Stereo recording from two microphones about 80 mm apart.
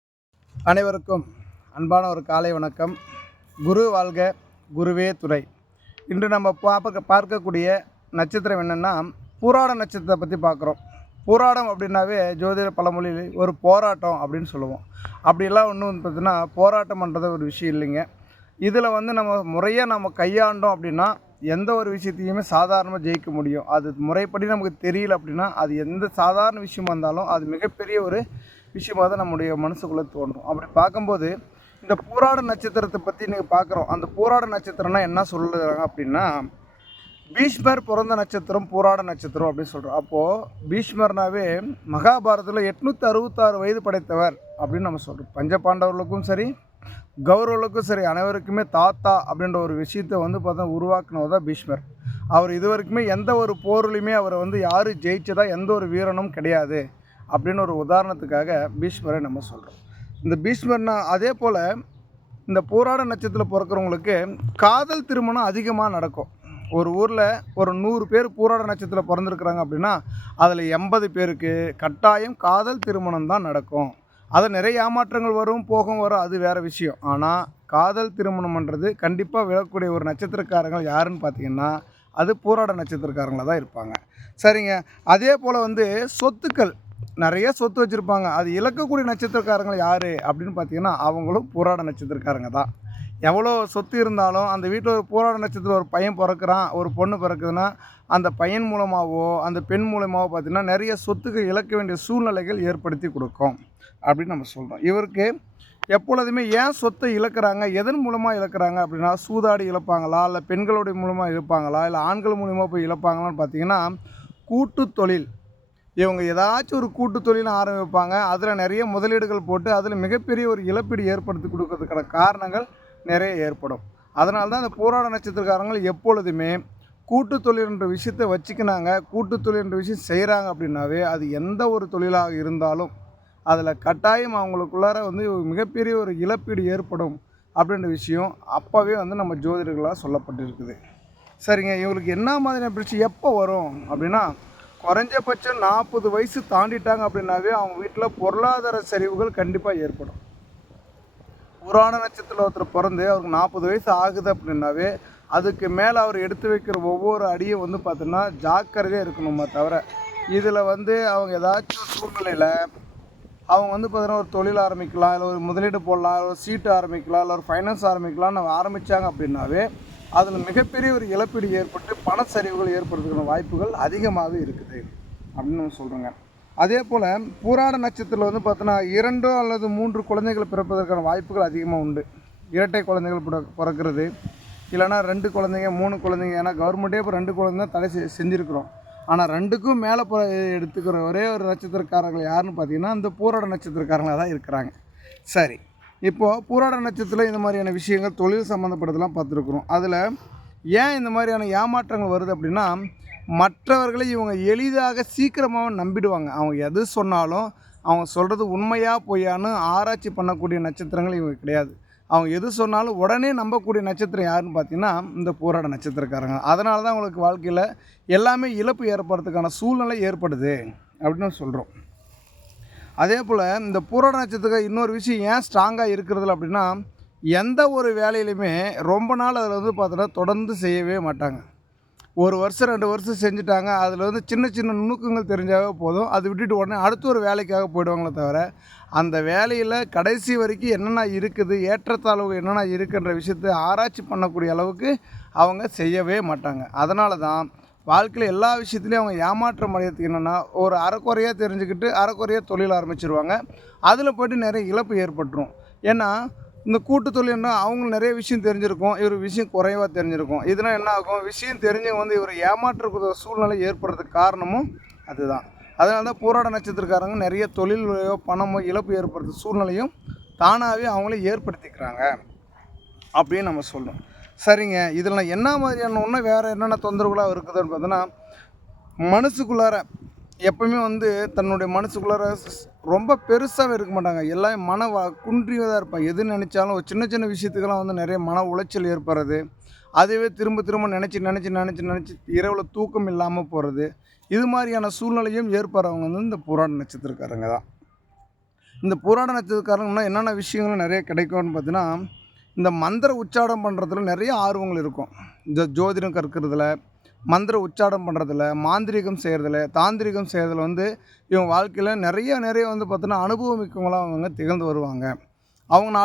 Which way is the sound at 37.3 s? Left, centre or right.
Left.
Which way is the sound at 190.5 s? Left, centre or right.
Centre.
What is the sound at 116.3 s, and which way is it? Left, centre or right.
Speech, left.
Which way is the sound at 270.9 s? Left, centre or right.
Centre.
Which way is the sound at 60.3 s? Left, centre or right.
Centre.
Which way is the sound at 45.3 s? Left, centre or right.
Left.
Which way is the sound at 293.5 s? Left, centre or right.
Centre.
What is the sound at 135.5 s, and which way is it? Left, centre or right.
A man's voice, left.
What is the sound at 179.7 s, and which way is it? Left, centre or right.
Speech, left.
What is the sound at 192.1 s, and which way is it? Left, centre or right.
Speech, centre.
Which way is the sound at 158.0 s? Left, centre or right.
Left.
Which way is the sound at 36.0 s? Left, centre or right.
Centre.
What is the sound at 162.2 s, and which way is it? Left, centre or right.
Speech, left.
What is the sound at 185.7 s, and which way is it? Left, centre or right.
Speech, left.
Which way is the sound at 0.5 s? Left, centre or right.
Centre.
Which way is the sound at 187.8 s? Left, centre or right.
Centre.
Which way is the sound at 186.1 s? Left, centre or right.
Centre.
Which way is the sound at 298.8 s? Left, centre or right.
Centre.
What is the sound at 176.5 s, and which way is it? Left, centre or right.
A man's voice, left.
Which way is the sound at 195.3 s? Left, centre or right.
Centre.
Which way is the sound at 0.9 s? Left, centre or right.
Centre.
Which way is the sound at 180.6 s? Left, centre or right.
Left.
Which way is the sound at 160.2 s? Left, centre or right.
Left.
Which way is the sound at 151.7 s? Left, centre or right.
Left.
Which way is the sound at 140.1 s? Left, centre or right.
Centre.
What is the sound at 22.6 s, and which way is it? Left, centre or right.
Speech, left.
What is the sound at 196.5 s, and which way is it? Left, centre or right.
Speech, centre.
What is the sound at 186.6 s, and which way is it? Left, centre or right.
A man's voice, left.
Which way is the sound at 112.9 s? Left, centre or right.
Left.